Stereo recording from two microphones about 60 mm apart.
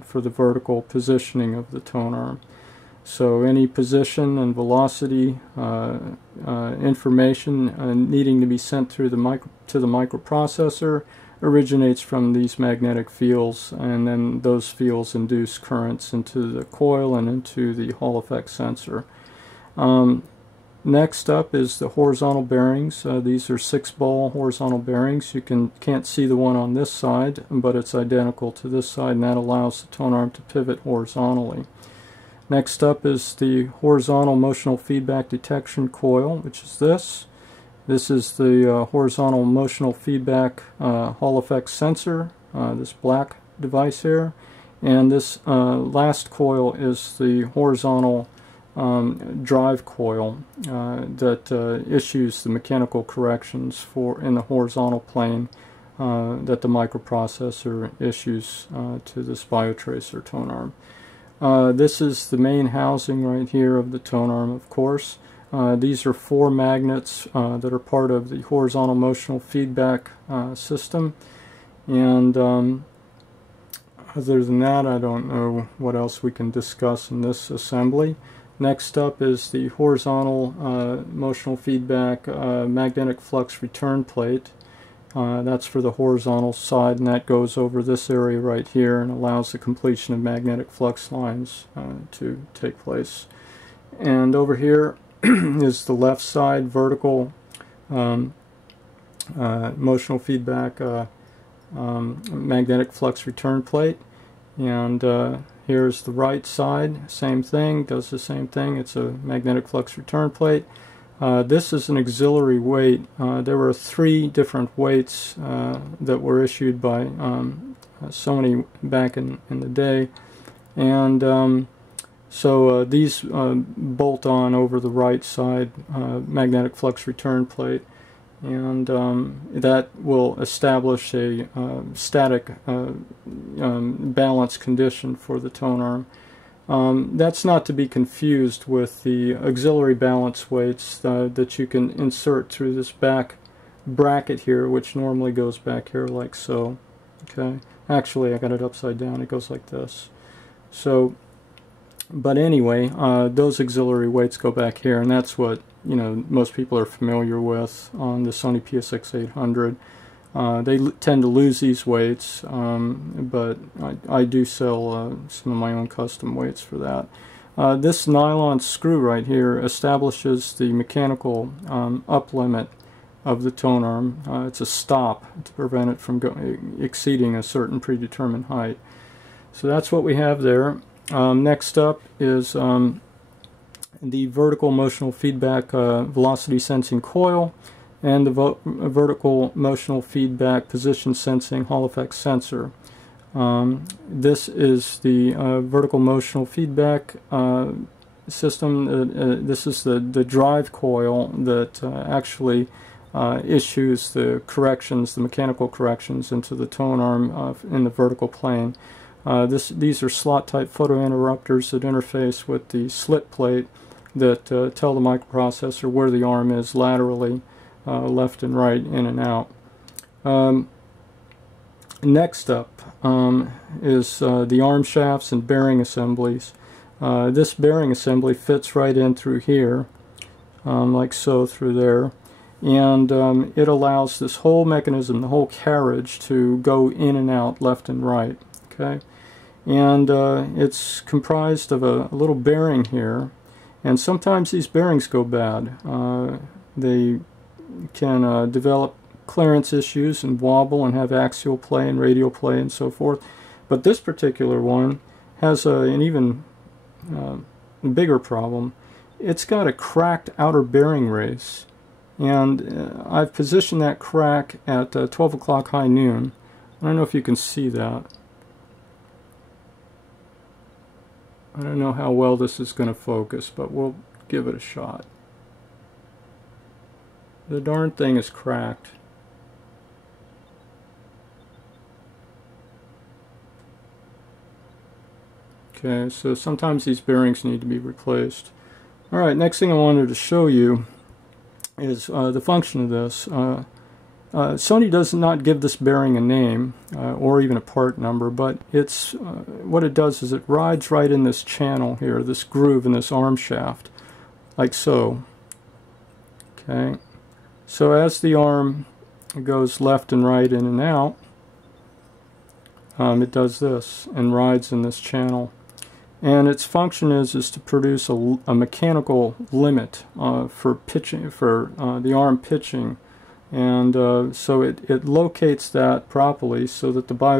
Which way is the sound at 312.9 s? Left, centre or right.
Left.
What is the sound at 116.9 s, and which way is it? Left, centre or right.
Speech, left.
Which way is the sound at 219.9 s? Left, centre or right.
Left.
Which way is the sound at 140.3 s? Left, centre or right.
Left.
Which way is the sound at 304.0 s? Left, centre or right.
Left.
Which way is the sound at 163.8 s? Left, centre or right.
Left.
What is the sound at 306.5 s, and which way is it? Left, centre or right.
Speech, left.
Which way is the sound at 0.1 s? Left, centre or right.
Left.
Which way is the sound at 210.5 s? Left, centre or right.
Left.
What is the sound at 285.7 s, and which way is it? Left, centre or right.
Speech, left.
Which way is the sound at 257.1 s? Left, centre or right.
Left.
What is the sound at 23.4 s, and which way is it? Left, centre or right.
Speech, left.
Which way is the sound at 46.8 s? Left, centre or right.
Left.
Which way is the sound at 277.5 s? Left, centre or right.
Left.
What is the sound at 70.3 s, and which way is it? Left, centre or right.
Speech, left.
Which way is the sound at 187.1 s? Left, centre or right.
Left.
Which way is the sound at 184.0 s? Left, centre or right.
Left.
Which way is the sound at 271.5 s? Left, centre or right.
Left.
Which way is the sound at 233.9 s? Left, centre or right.
Left.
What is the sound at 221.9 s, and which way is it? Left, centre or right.
Speech, left.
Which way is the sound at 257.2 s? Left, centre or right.
Left.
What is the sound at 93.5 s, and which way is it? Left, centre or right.
Speech, left.